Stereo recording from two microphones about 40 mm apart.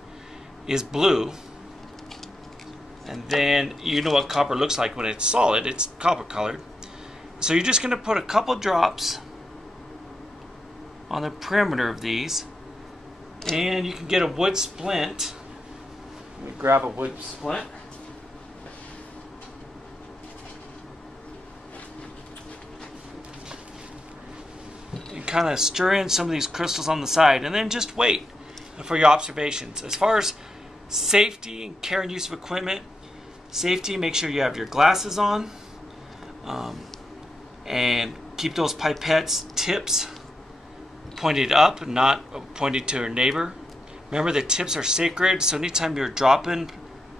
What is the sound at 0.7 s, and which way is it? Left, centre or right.
Speech, centre.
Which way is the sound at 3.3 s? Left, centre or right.
Centre.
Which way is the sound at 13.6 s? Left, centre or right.
Centre.